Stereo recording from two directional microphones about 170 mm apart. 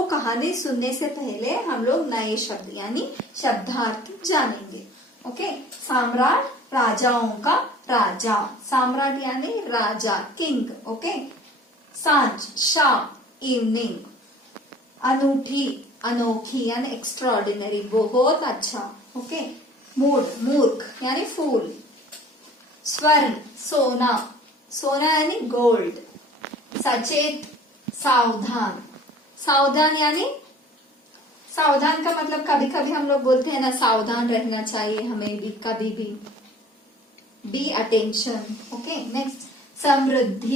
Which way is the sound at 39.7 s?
15° left (ahead or behind).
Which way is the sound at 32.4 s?
15° left (ahead or behind).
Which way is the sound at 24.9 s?
20° left (ahead or behind).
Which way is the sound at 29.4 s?
20° left (ahead or behind).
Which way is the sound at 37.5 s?
25° left (ahead or behind).